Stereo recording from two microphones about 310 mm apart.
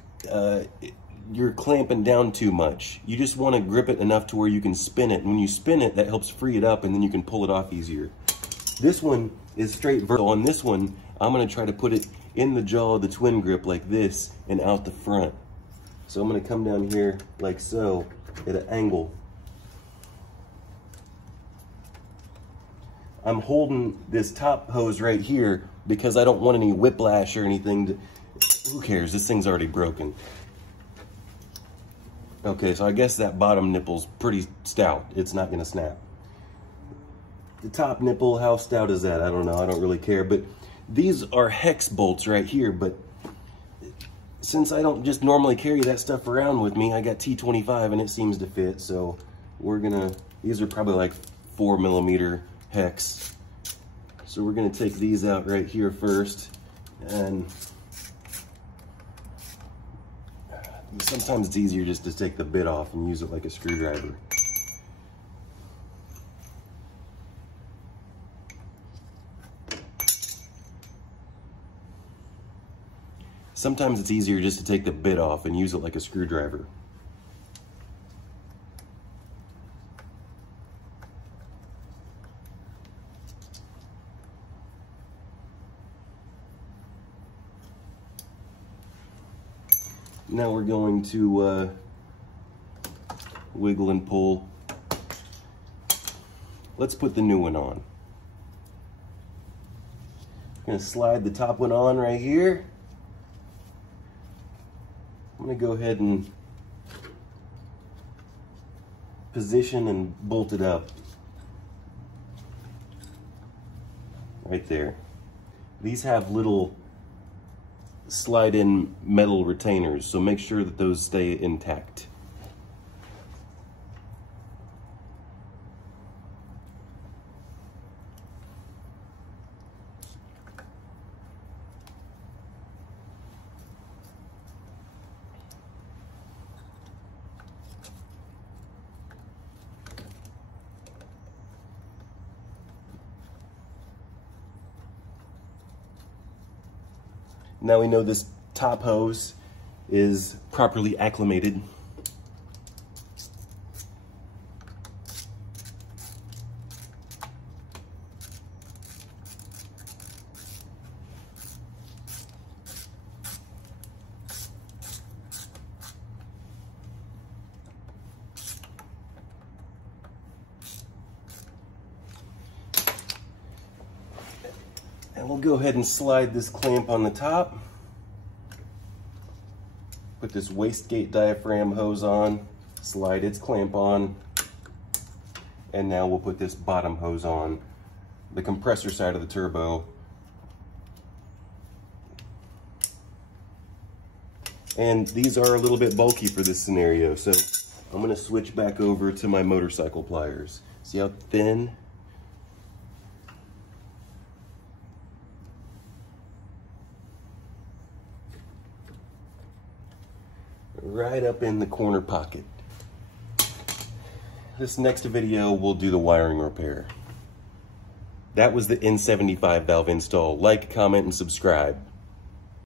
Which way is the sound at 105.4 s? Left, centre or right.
Centre.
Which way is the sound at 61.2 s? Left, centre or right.
Centre.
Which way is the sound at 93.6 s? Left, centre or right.
Left.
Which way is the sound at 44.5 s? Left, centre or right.
Centre.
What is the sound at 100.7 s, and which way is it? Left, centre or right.
Speech, centre.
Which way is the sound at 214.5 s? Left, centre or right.
Centre.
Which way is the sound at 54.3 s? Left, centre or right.
Centre.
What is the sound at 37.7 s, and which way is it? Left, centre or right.
A man's voice, centre.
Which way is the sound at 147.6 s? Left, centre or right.
Centre.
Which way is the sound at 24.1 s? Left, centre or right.
Centre.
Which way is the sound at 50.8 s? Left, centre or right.
Centre.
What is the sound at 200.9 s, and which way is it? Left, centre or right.
Speech, centre.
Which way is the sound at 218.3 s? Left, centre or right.
Left.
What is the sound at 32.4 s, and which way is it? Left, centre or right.
Speech, centre.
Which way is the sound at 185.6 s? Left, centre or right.
Centre.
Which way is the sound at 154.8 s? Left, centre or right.
Centre.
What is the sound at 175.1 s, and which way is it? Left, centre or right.
Speech, left.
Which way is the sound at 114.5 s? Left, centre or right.
Left.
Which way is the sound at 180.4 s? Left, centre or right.
Centre.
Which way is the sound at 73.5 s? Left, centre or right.
Left.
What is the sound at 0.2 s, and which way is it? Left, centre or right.
Speech, left.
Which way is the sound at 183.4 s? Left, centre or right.
Centre.